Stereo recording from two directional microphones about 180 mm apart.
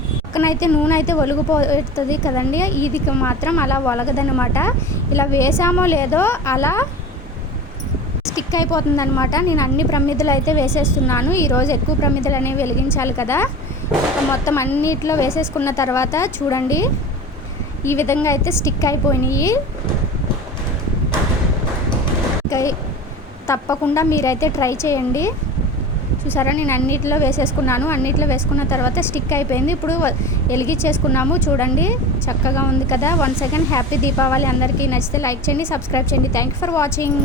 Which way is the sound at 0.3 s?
15° left (ahead or behind).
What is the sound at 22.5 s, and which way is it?
Speech, 15° left (ahead or behind).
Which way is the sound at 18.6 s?
15° left (ahead or behind).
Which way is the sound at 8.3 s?
20° left (ahead or behind).